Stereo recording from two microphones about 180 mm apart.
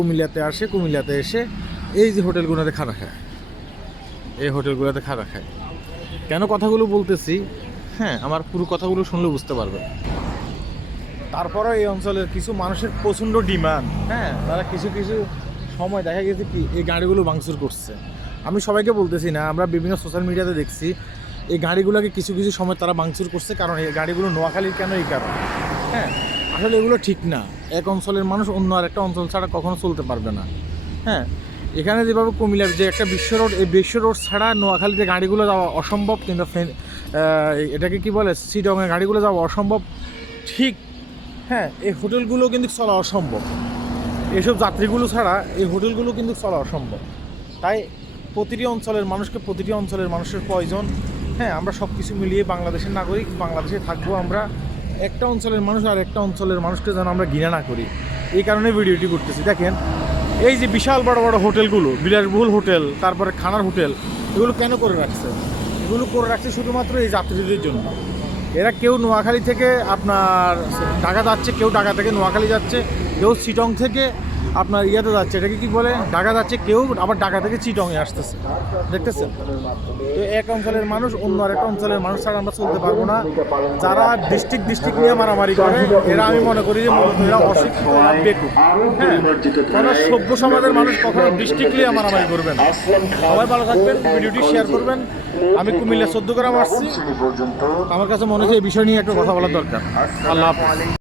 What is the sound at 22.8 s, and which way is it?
Speech, 35° right (ahead or behind).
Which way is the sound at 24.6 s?
20° left (ahead or behind).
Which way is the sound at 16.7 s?
60° right (ahead or behind).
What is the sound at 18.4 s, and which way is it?
Speech, 15° right (ahead or behind).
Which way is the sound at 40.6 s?
Centre (ahead or behind).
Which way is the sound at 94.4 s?
Centre (ahead or behind).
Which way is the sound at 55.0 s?
50° right (ahead or behind).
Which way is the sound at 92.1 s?
50° left (ahead or behind).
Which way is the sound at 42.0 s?
60° right (ahead or behind).